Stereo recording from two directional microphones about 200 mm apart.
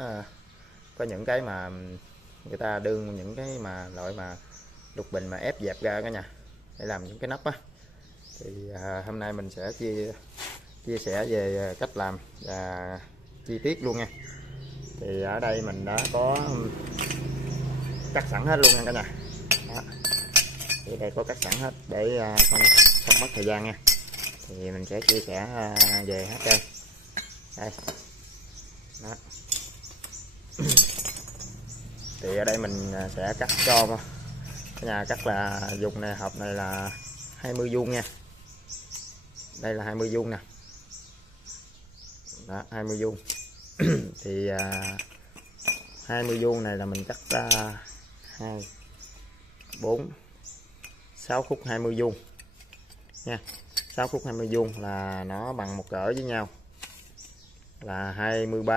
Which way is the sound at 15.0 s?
10° right (ahead or behind).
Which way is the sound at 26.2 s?
15° right (ahead or behind).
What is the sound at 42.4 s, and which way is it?
Speech, centre (ahead or behind).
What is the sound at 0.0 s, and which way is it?
Speech, centre (ahead or behind).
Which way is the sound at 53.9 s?
5° left (ahead or behind).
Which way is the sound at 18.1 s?
15° right (ahead or behind).